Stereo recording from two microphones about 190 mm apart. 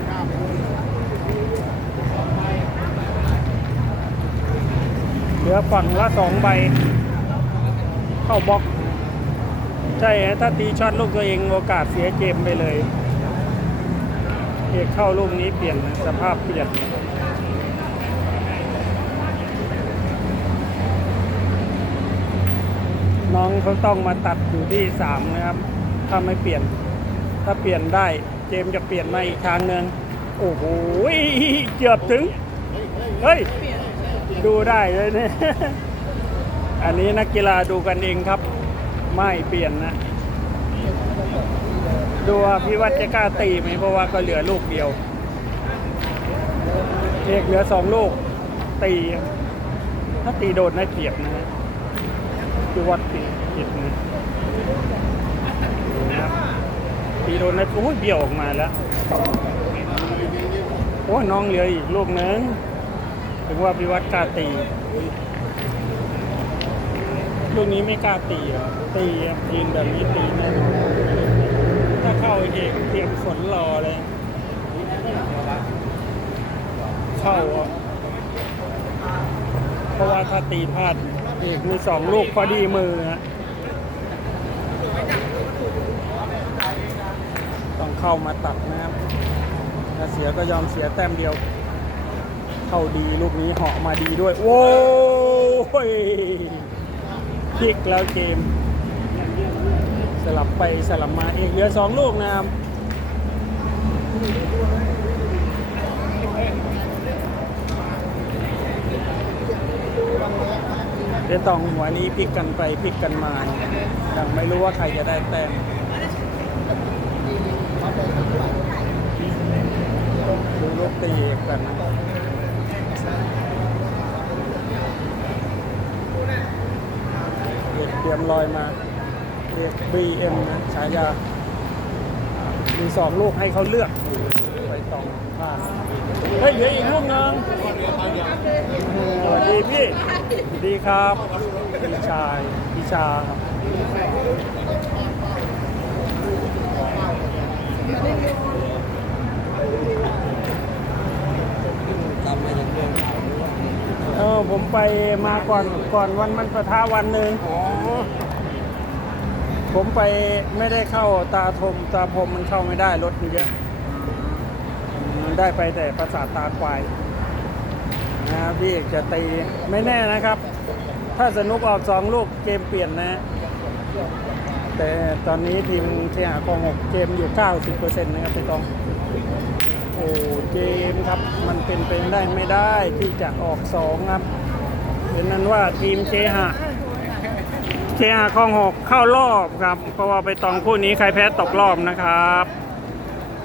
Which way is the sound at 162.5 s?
15° left (ahead or behind).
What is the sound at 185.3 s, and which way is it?
Speech, 15° left (ahead or behind).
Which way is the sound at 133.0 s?
15° left (ahead or behind).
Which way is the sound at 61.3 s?
10° left (ahead or behind).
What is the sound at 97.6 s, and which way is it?
Speech, 20° left (ahead or behind).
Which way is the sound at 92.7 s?
20° left (ahead or behind).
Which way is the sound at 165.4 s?
15° left (ahead or behind).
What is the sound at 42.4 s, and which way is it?
Speech, 10° left (ahead or behind).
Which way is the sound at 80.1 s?
35° left (ahead or behind).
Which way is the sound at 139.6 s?
15° left (ahead or behind).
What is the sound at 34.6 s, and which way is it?
Speech, 10° left (ahead or behind).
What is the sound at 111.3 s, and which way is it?
Speech, 15° left (ahead or behind).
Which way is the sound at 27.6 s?
10° left (ahead or behind).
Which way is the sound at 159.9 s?
20° left (ahead or behind).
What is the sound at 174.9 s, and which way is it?
Speech, 15° left (ahead or behind).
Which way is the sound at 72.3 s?
35° left (ahead or behind).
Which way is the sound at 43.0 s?
10° left (ahead or behind).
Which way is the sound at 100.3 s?
20° left (ahead or behind).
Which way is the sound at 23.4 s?
10° left (ahead or behind).